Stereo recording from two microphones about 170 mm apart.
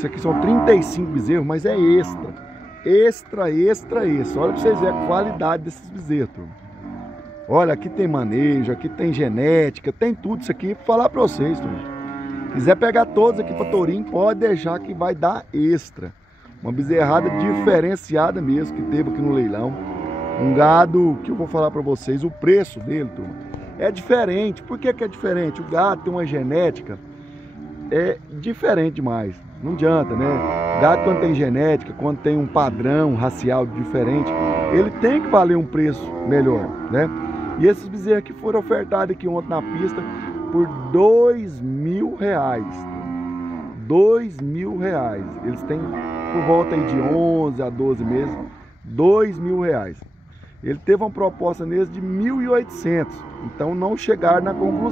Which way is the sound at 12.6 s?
10° left (ahead or behind).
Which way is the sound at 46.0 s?
10° right (ahead or behind).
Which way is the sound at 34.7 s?
10° left (ahead or behind).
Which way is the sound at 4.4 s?
25° right (ahead or behind).